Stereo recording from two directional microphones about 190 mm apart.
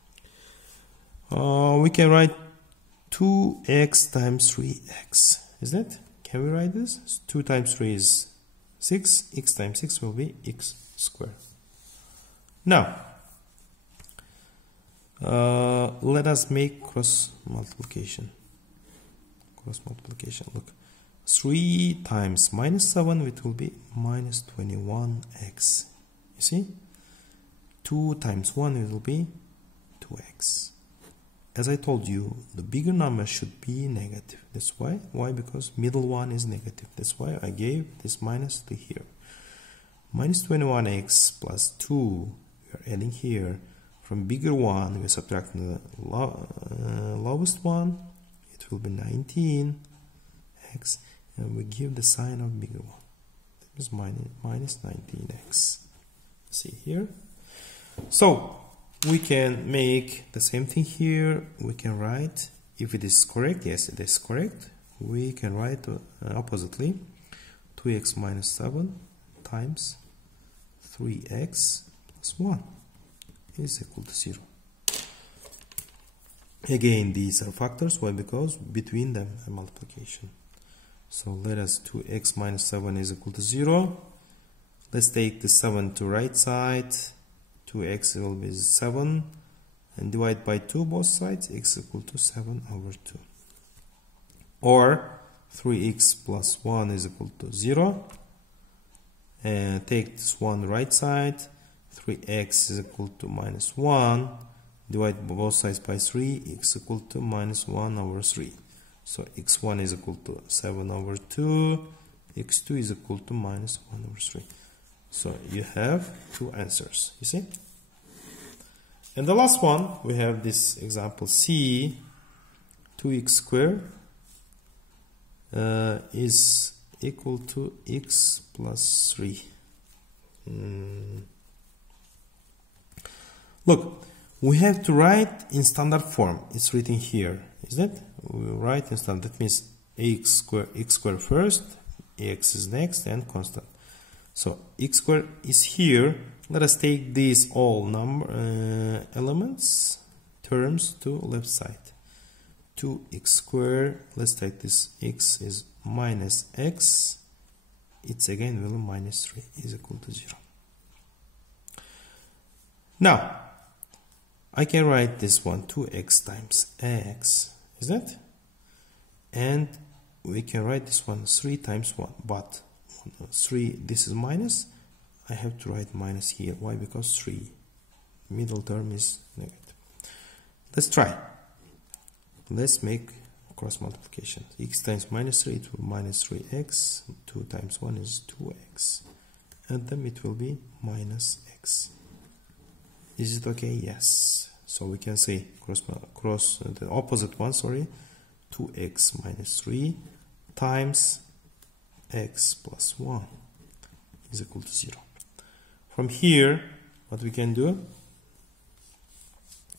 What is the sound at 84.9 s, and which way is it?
Speech, 45° left (ahead or behind).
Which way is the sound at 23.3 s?
45° left (ahead or behind).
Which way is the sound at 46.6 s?
45° left (ahead or behind).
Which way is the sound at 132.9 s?
50° left (ahead or behind).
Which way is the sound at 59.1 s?
45° left (ahead or behind).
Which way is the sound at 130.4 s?
40° left (ahead or behind).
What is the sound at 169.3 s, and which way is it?
Speech, 45° left (ahead or behind).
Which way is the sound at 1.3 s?
40° left (ahead or behind).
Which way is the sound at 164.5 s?
45° left (ahead or behind).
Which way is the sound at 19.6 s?
50° left (ahead or behind).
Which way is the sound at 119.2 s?
40° left (ahead or behind).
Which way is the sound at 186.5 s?
45° left (ahead or behind).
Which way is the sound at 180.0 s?
45° left (ahead or behind).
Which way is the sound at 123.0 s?
45° left (ahead or behind).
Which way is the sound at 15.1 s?
45° left (ahead or behind).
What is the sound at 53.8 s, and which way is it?
Speech, 40° left (ahead or behind).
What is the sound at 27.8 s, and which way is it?
Speech, 45° left (ahead or behind).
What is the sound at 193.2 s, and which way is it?
Speech, 45° left (ahead or behind).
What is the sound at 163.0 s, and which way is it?
Speech, 45° left (ahead or behind).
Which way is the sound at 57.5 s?
45° left (ahead or behind).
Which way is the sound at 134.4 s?
45° left (ahead or behind).